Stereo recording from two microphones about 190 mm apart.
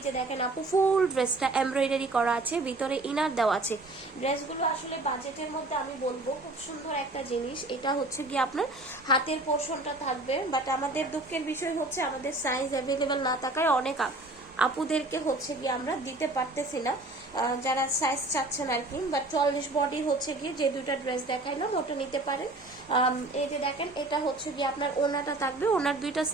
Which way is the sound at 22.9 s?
30° left (ahead or behind).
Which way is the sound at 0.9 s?
Centre (ahead or behind).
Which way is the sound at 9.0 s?
25° left (ahead or behind).